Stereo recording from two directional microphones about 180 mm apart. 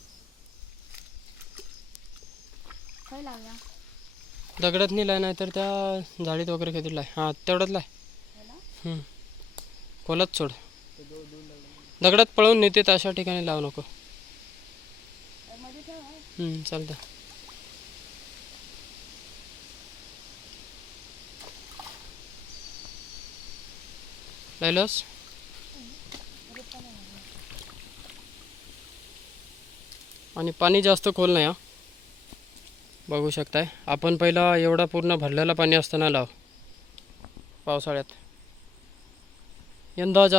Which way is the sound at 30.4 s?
10° right (ahead or behind).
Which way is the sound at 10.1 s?
10° right (ahead or behind).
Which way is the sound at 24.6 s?
10° right (ahead or behind).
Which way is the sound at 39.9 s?
15° right (ahead or behind).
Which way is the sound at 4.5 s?
15° right (ahead or behind).